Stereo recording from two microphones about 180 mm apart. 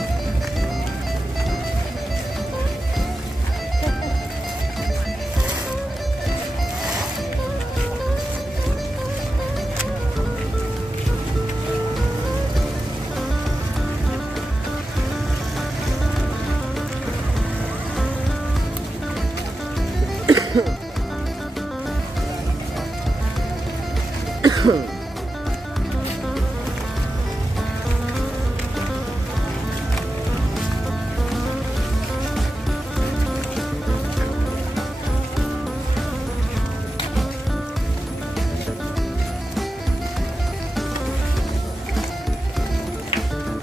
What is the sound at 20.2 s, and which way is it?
Music, 20° right (ahead or behind).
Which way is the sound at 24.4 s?
25° right (ahead or behind).